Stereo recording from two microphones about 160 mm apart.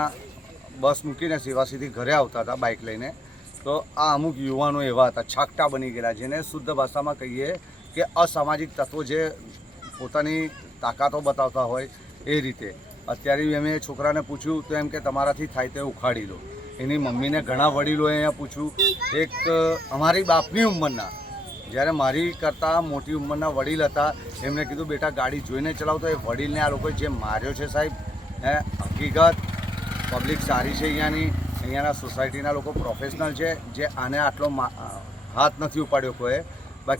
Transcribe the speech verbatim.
બસ મૂકીને સેવાસીથી ઘરે આવતા હતા બાઇક લઈને, તો આ અમુક યુવાનો એવા હતા છાકટા બની ગયેલા, જેને શુદ્ધ ભાષામાં કહીએ કે અસામાજિક તત્વો જે પોતાની તાકાતો બતાવતા હોય એ રીતે. અત્યારે અમે છોકરાને પૂછ્યું તો એમ કે તમારાથી થાય તો ઉખાડી લો. એની મમ્મીને ઘણા વડીલોએ અહીંયા પૂછ્યું, એક અમારી બાપની ઉંમરના, જ્યારે મારી કરતાં મોટી ઉંમરના વડીલ હતા, એમને કીધું બેટા ગાડી જોઈને ચલાવતો. એ વડીલને આ લોકોએ જે માર્યો છે સાહેબ, હે હકીકત પબ્લિક સારી છે અહીંયાની, અહીંયાના સોસાયટીના લોકો પ્રોફેશનલ છે, જે આને આટલો હાથ નથી ઉપાડ્યો કોઈ. બાકી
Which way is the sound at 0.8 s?
5° left (ahead or behind).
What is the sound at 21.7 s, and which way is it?
Speech, 5° left (ahead or behind).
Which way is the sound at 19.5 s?
Centre (ahead or behind).